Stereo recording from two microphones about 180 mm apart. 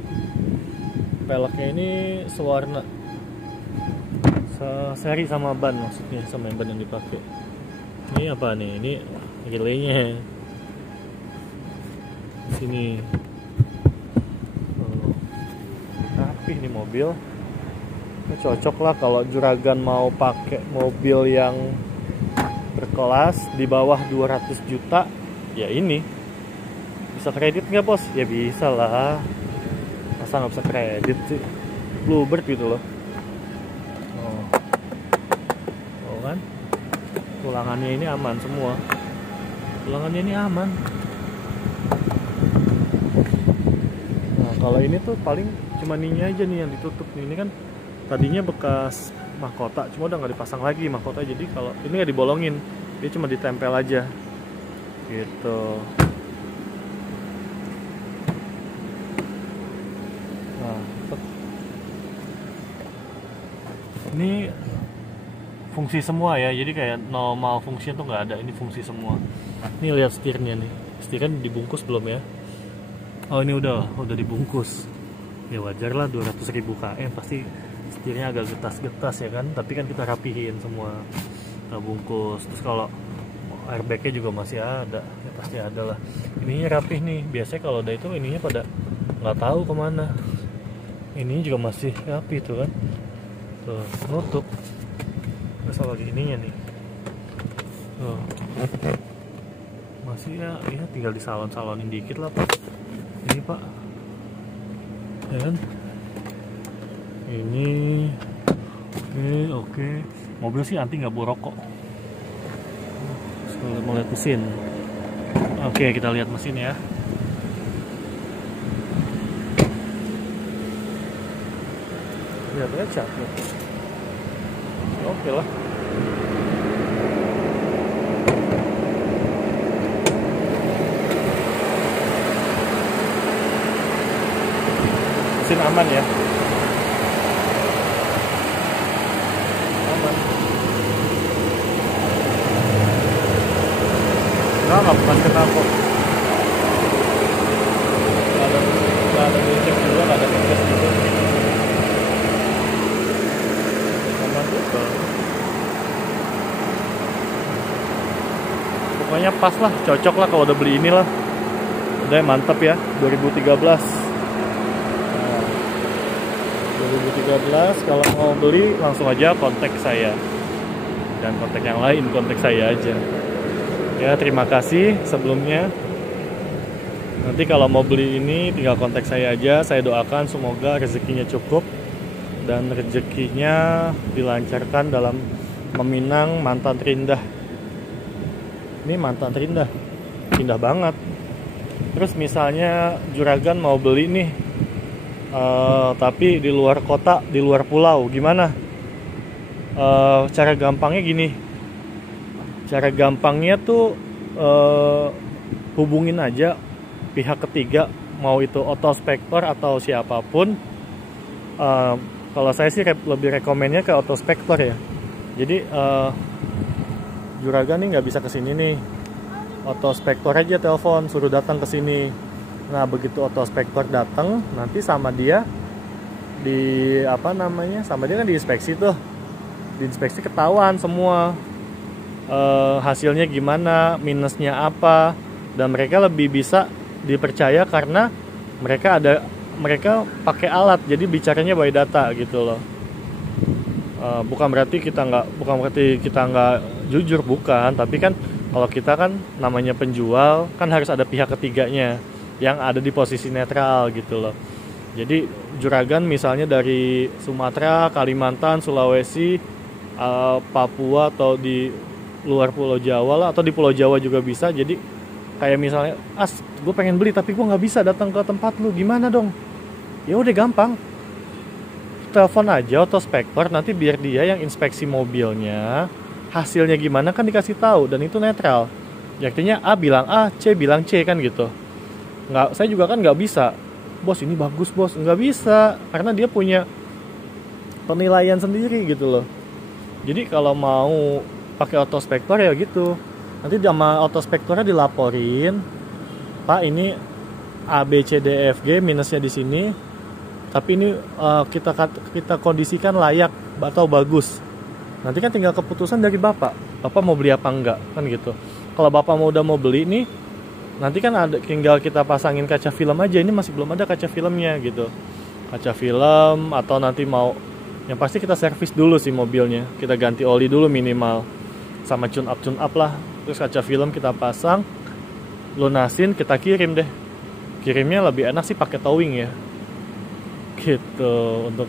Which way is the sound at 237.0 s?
Centre (ahead or behind).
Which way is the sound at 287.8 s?
20° left (ahead or behind).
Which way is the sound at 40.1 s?
Centre (ahead or behind).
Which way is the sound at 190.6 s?
15° left (ahead or behind).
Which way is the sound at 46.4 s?
Centre (ahead or behind).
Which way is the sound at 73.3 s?
20° left (ahead or behind).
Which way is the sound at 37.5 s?
10° left (ahead or behind).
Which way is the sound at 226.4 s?
15° right (ahead or behind).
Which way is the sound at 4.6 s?
15° left (ahead or behind).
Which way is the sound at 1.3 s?
30° left (ahead or behind).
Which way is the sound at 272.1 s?
Centre (ahead or behind).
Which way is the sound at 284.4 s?
10° right (ahead or behind).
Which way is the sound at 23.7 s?
15° left (ahead or behind).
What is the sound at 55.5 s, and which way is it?
Speech, 15° left (ahead or behind).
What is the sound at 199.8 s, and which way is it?
Speech, centre (ahead or behind).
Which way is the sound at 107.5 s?
30° left (ahead or behind).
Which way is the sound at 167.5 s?
25° left (ahead or behind).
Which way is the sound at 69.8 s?
25° left (ahead or behind).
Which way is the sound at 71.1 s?
30° left (ahead or behind).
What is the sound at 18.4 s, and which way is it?
Speech, 15° left (ahead or behind).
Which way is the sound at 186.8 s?
5° left (ahead or behind).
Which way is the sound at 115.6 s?
5° left (ahead or behind).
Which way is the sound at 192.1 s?
5° left (ahead or behind).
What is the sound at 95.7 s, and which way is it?
Speech, 15° left (ahead or behind).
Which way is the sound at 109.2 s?
25° left (ahead or behind).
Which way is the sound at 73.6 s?
5° left (ahead or behind).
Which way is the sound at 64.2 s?
5° left (ahead or behind).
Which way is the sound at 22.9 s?
15° left (ahead or behind).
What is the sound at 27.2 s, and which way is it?
Speech, 5° left (ahead or behind).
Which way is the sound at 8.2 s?
30° left (ahead or behind).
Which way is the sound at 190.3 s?
30° left (ahead or behind).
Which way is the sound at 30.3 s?
10° left (ahead or behind).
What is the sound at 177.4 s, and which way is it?
Speech, 5° left (ahead or behind).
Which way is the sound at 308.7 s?
10° right (ahead or behind).